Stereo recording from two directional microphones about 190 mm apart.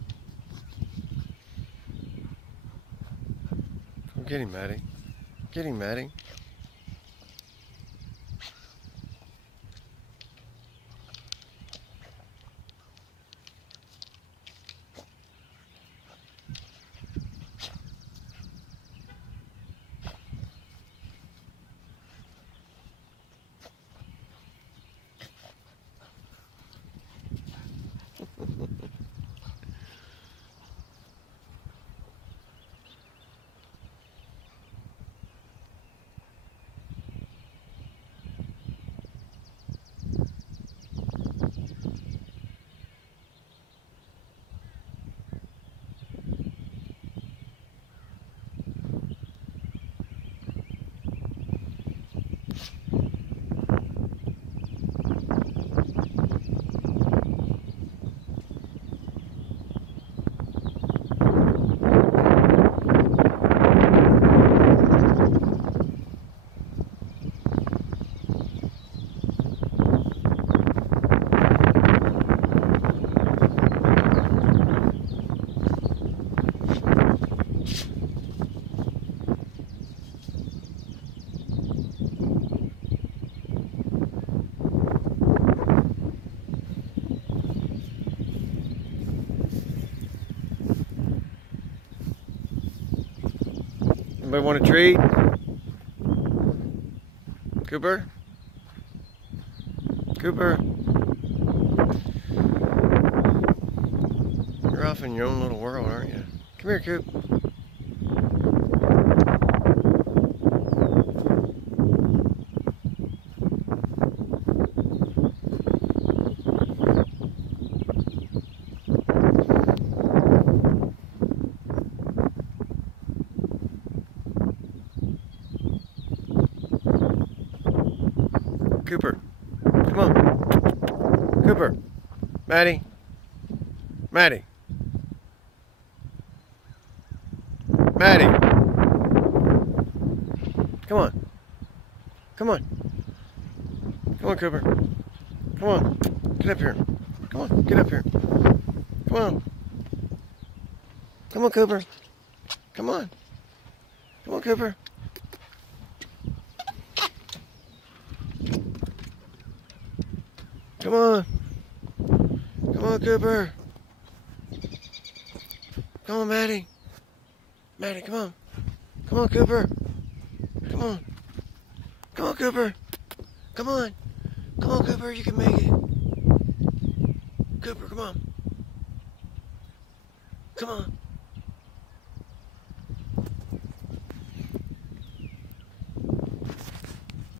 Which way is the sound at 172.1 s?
Centre (ahead or behind).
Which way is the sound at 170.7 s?
Centre (ahead or behind).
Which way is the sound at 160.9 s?
10° right (ahead or behind).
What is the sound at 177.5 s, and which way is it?
Speech, centre (ahead or behind).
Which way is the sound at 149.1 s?
Centre (ahead or behind).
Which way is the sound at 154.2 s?
10° right (ahead or behind).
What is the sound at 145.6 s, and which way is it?
Speech, 10° right (ahead or behind).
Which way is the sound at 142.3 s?
15° right (ahead or behind).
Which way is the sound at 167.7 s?
Centre (ahead or behind).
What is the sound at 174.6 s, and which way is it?
Speech, centre (ahead or behind).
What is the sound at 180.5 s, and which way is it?
Speech, 5° right (ahead or behind).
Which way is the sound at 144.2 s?
5° right (ahead or behind).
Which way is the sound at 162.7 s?
Centre (ahead or behind).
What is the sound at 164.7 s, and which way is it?
Bird, 35° left (ahead or behind).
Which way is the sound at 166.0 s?
Centre (ahead or behind).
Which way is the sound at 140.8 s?
10° right (ahead or behind).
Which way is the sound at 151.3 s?
20° right (ahead or behind).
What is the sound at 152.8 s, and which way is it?
Speech, centre (ahead or behind).